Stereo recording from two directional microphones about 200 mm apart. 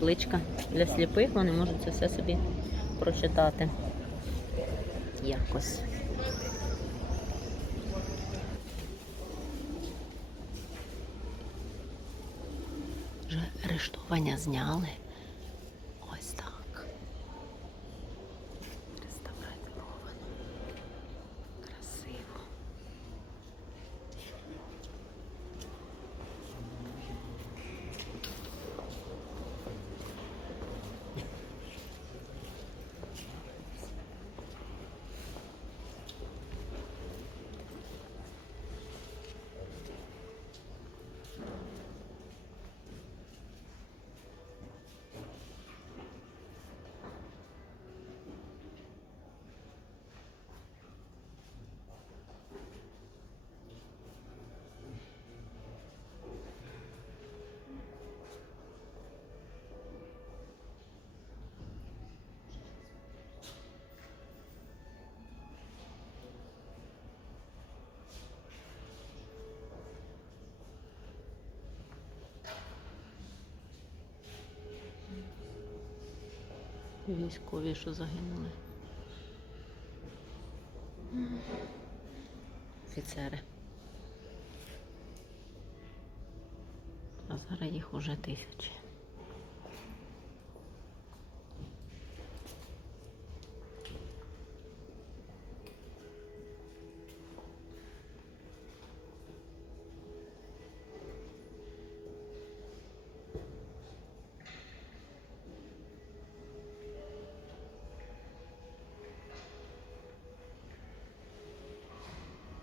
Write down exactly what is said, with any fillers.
Табличка для сліпих, вони можуть це все собі прочитати якось. Вже арештування зняли. Ось так. Реставровано. Красиво. Військові, що загинули. Офіцери. А зараз їх уже тисячі.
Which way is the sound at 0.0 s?
5° left (ahead or behind).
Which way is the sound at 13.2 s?
Centre (ahead or behind).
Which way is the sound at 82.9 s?
Centre (ahead or behind).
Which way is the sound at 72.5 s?
45° right (ahead or behind).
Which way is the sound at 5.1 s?
5° left (ahead or behind).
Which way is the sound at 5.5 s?
20° left (ahead or behind).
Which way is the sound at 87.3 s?
5° left (ahead or behind).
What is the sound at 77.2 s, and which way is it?
Speech, centre (ahead or behind).